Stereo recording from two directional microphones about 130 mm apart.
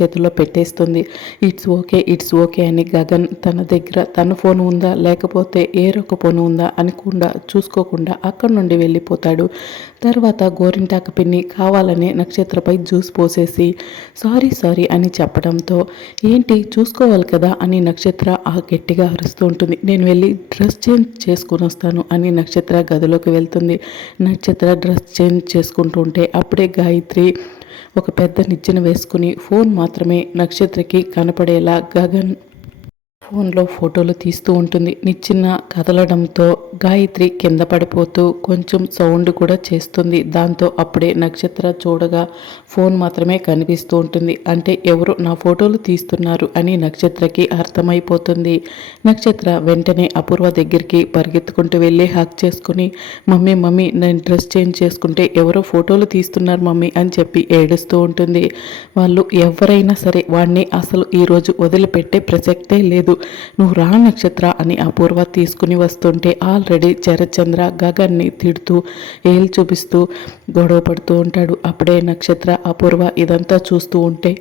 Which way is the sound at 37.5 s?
45° left (ahead or behind).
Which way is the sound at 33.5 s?
30° left (ahead or behind).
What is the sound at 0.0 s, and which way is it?
Speech, 30° left (ahead or behind).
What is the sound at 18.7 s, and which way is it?
Speech, 40° left (ahead or behind).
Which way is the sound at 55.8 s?
40° left (ahead or behind).